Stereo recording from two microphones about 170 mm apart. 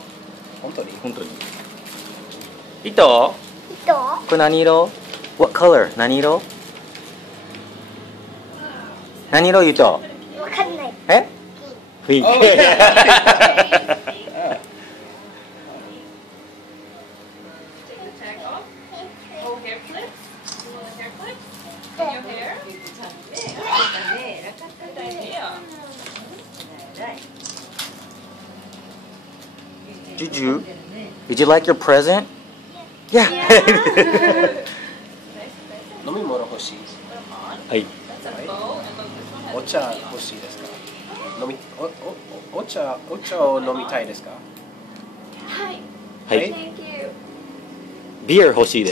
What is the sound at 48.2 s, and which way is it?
Speech, 45° left (ahead or behind).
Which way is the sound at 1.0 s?
10° left (ahead or behind).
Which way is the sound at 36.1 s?
35° left (ahead or behind).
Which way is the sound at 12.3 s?
30° left (ahead or behind).